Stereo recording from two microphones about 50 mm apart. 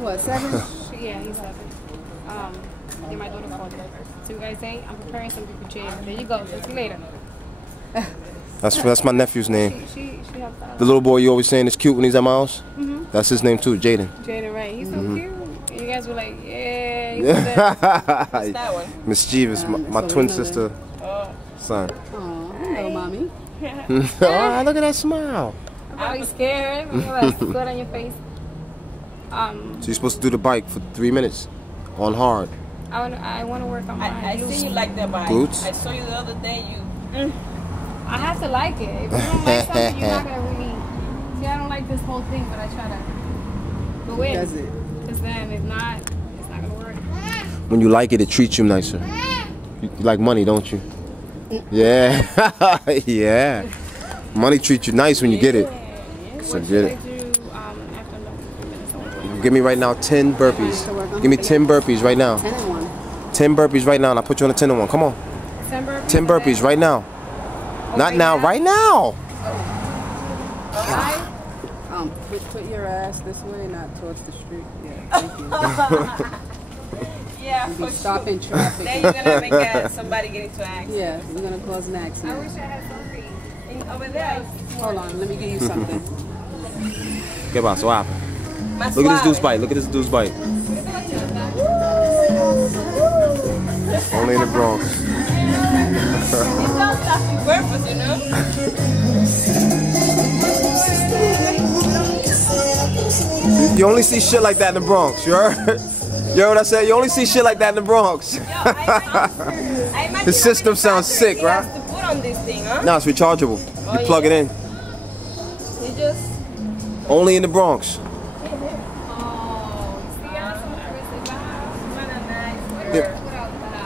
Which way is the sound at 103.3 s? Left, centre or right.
Right.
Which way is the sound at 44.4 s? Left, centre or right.
Right.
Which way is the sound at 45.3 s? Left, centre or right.
Left.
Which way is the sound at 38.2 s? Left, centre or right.
Centre.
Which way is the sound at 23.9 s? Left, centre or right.
Centre.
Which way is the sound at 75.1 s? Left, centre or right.
Right.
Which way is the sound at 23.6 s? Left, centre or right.
Centre.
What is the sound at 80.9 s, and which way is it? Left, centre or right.
Speech, right.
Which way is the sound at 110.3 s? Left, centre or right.
Centre.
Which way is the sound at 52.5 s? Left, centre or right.
Centre.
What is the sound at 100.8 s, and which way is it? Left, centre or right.
Music, right.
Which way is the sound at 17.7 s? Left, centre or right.
Centre.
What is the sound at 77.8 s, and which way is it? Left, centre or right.
Speech, right.